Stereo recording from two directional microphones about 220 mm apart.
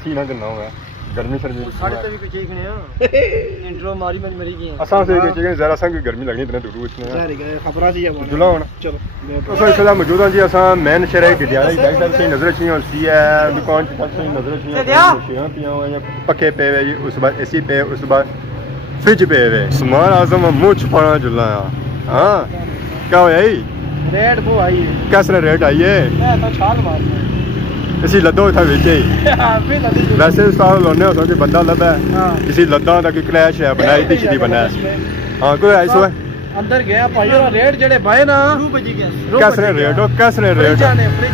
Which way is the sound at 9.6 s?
15° right (ahead or behind).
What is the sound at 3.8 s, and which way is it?
Speech, 20° right (ahead or behind).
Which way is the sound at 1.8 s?
20° right (ahead or behind).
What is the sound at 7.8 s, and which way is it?
Speech, 40° right (ahead or behind).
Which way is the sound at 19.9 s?
5° right (ahead or behind).